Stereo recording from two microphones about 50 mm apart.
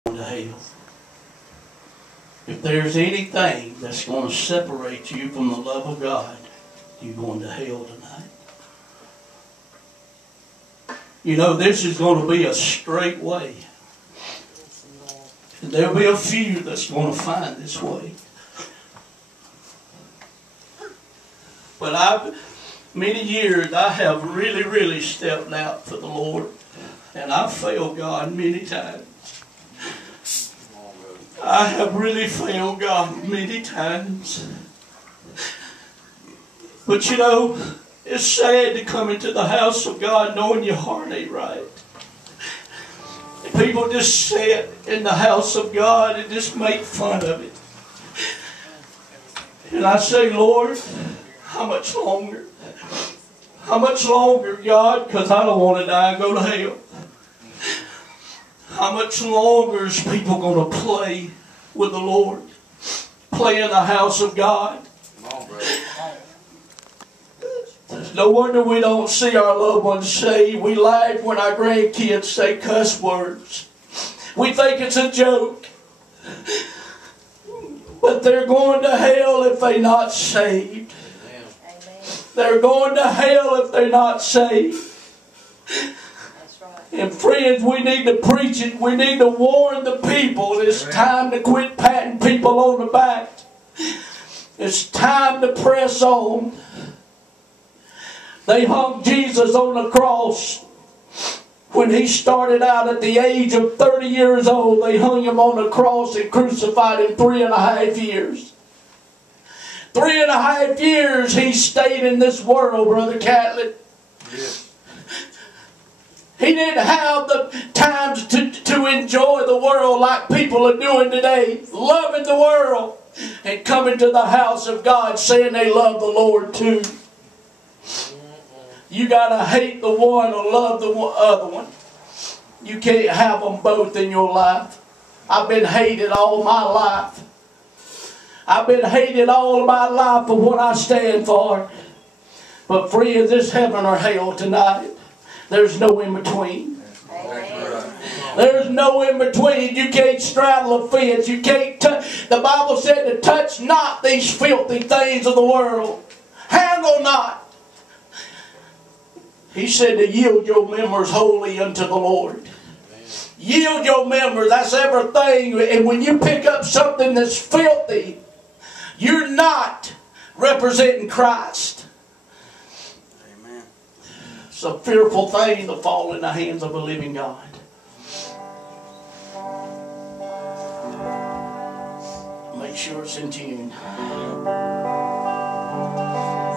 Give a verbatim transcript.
to hell. If there's anything that's going to separate you from the love of God, you're going to hell tonight. You know, this is going to be a straight way. And there'll be a few that's going to find this way. But I've, many years, I have really, really stepped out for the Lord. And I've failed God many times. I have really failed God many times. But you know, it's sad to come into the house of God knowing your heart ain't right. People just sit in the house of God and just make fun of it. And I say, Lord, how much longer? How much longer, God? Because I don't want to die and go to hell. How much longer is people going to play with the Lord? Play in the house of God? Come on, brother. No wonder we don't see our loved ones saved. We laugh when our grandkids say cuss words. We think it's a joke. But they're going to hell if they're not saved. Amen. They're going to hell if they're not saved. That's right. And friends, we need to preach it. We need to warn the people. It's time to quit patting people on the back. It's time to press on. They hung Jesus on the cross when he started out at the age of thirty years old. They hung him on the cross and crucified him three and a half years. Three and a half years he stayed in this world, Brother Catlett. Yes. He didn't have the times to, to enjoy the world like people are doing today, loving the world and coming to the house of God saying they love the Lord too. You got to hate the one or love the other one. You can't have them both in your life. I've been hated all my life. I've been hated all my life for what I stand for. But friends, this heaven or hell tonight. There's no in between. Amen. There's no in between. You can't straddle a fence. You can't touch. The Bible said to touch not these filthy things of the world. Handle not. He said to yield your members wholly unto the Lord. Amen. Yield your members. That's everything. And when you pick up something that's filthy, you're not representing Christ. Amen. It's a fearful thing to fall in the hands of a living God. Make sure it's in tune.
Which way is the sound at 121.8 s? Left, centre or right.
Centre.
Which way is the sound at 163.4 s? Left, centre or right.
Centre.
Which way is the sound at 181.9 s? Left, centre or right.
Centre.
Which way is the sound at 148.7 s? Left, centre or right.
Centre.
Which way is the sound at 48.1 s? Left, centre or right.
Centre.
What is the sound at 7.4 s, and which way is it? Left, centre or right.
Speech, centre.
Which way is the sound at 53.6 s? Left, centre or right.
Right.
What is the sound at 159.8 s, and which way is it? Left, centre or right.
Speech, centre.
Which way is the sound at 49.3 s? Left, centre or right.
Centre.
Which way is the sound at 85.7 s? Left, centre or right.
Centre.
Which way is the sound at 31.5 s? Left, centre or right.
Centre.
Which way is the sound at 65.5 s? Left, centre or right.
Centre.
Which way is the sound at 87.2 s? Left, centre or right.
Centre.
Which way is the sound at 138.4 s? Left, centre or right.
Centre.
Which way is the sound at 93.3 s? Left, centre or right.
Centre.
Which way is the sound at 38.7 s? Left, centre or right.
Centre.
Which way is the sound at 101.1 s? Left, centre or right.
Centre.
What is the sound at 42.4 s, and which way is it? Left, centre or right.
Music, centre.